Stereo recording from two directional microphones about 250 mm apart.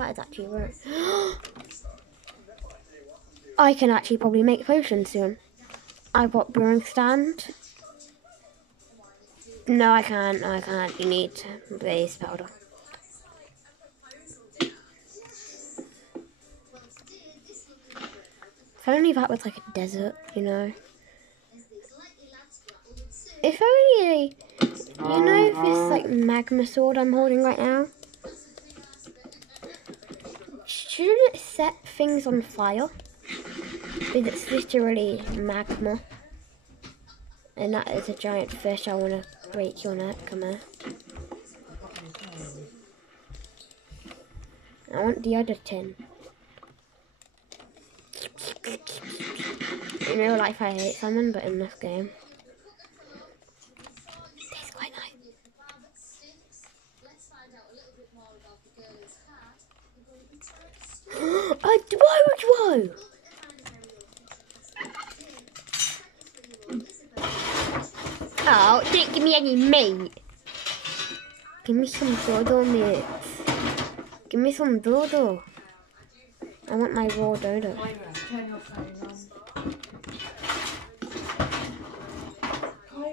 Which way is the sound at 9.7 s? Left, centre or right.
Right.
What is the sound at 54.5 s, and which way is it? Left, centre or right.
Whispering, right.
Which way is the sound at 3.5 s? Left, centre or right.
Right.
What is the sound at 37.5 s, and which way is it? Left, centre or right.
Speech, right.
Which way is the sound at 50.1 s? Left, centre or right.
Right.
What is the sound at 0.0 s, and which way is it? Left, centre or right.
Speech, right.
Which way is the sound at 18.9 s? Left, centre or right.
Right.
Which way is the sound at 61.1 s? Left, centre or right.
Right.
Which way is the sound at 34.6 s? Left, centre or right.
Right.